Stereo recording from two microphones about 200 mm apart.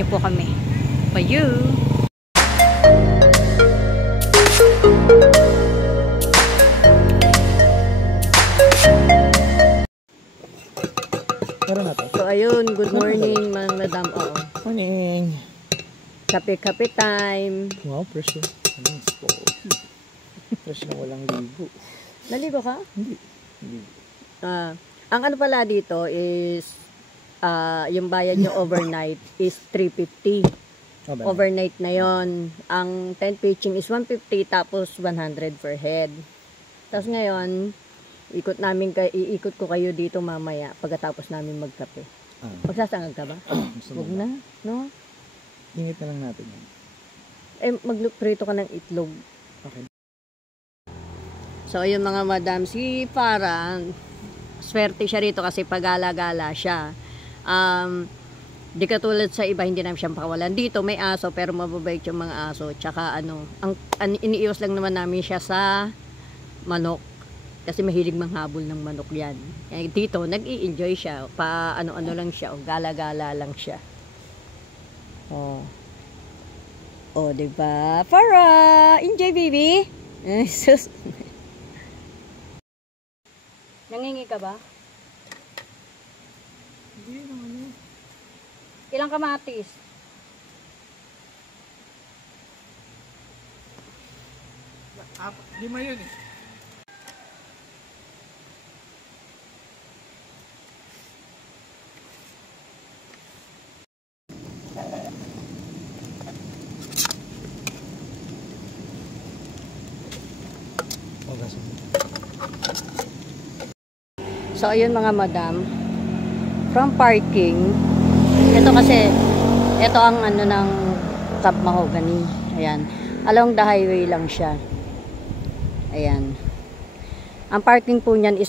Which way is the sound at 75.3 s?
40° left (ahead or behind).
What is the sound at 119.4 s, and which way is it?
Vehicle, 20° right (ahead or behind).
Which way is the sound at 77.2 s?
50° left (ahead or behind).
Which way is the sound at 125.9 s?
Centre (ahead or behind).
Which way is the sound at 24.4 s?
10° left (ahead or behind).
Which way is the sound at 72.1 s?
10° left (ahead or behind).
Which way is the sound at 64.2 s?
Centre (ahead or behind).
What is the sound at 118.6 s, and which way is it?
Speech, centre (ahead or behind).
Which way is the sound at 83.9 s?
5° right (ahead or behind).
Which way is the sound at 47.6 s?
10° left (ahead or behind).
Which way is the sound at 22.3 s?
15° left (ahead or behind).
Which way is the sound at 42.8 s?
10° left (ahead or behind).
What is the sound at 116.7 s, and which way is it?
Speech, centre (ahead or behind).